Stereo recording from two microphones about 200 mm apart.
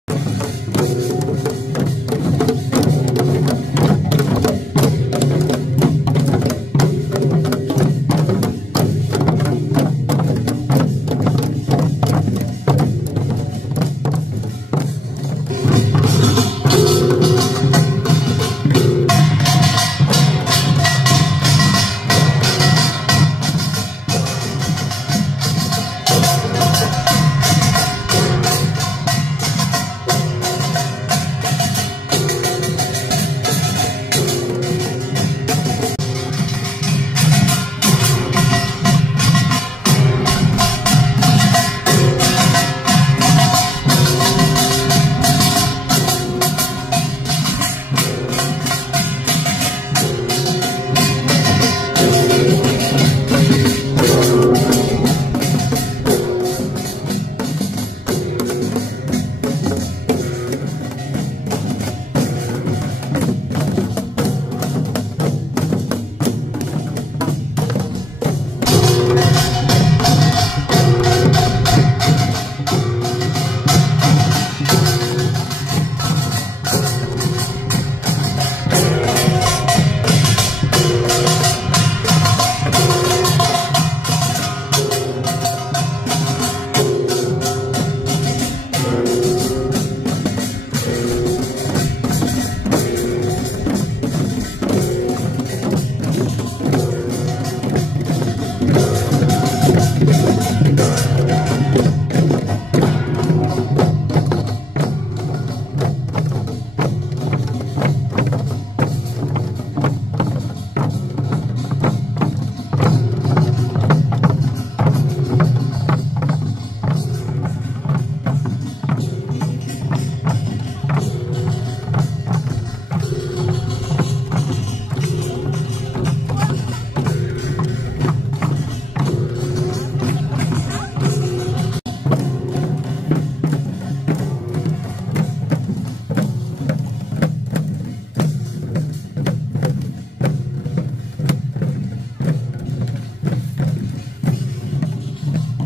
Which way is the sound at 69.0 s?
5° right (ahead or behind).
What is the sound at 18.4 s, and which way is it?
Music, centre (ahead or behind).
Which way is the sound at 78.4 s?
10° right (ahead or behind).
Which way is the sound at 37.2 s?
5° left (ahead or behind).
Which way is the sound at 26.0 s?
Centre (ahead or behind).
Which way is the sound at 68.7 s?
15° right (ahead or behind).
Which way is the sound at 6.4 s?
5° right (ahead or behind).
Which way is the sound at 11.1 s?
30° right (ahead or behind).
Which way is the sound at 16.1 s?
35° right (ahead or behind).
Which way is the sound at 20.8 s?
Centre (ahead or behind).